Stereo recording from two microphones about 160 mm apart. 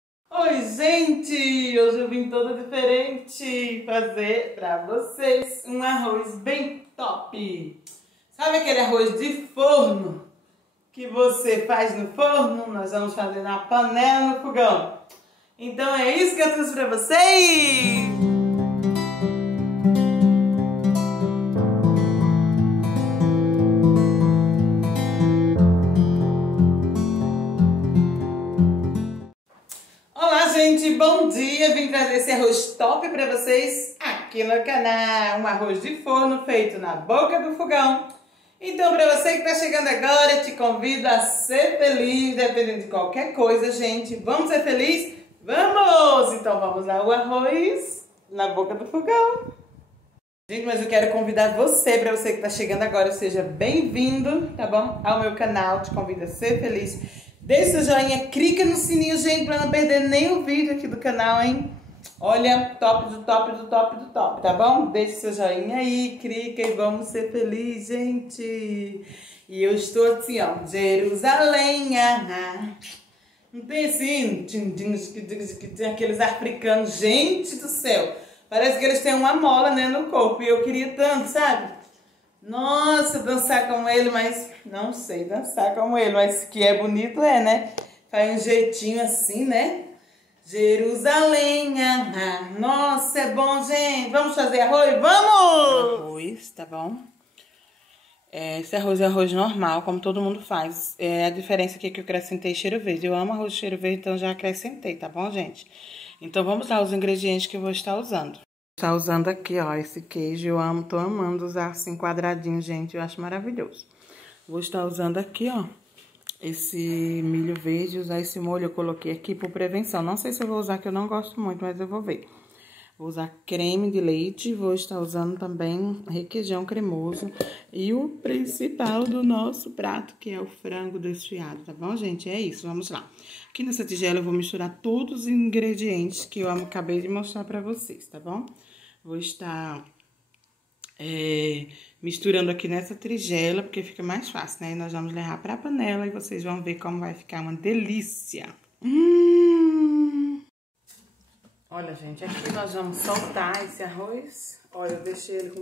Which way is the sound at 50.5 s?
5° right (ahead or behind).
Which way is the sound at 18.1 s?
Centre (ahead or behind).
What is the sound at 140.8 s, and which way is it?
Speech, 5° right (ahead or behind).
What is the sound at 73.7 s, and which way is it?
Speech, centre (ahead or behind).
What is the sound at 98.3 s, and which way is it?
Speech, centre (ahead or behind).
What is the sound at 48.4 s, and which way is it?
Speech, 5° right (ahead or behind).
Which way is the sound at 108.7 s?
10° right (ahead or behind).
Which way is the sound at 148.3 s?
5° right (ahead or behind).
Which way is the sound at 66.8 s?
Centre (ahead or behind).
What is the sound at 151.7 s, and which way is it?
A woman's voice, 20° right (ahead or behind).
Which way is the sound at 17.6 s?
20° right (ahead or behind).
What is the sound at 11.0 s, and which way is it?
A woman's voice, centre (ahead or behind).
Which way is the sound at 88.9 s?
Centre (ahead or behind).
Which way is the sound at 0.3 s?
5° right (ahead or behind).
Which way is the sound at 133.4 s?
5° right (ahead or behind).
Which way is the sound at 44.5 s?
Centre (ahead or behind).